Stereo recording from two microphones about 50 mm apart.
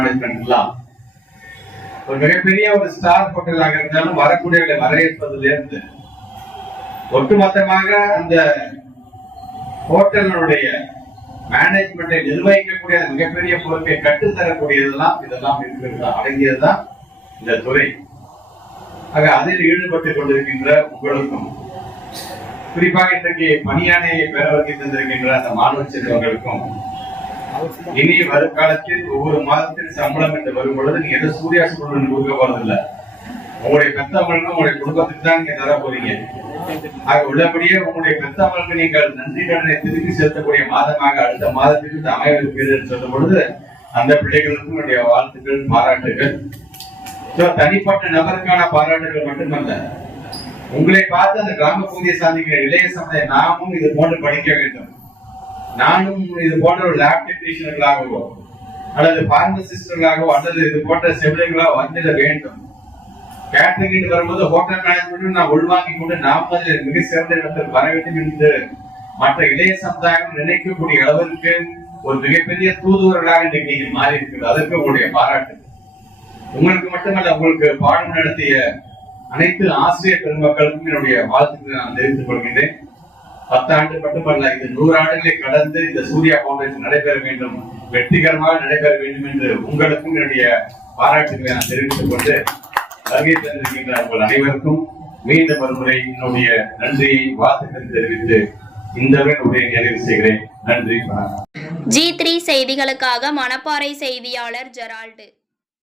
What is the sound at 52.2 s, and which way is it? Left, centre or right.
Speech, left.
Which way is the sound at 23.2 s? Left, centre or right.
Left.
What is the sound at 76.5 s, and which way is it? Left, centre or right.
A man's voice, left.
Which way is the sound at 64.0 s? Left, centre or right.
Left.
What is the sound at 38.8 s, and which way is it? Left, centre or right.
A man's voice, left.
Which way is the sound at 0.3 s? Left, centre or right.
Left.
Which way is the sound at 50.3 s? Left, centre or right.
Left.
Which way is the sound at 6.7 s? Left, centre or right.
Left.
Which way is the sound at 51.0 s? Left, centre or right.
Left.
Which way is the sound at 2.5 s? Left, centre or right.
Left.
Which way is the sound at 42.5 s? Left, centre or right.
Left.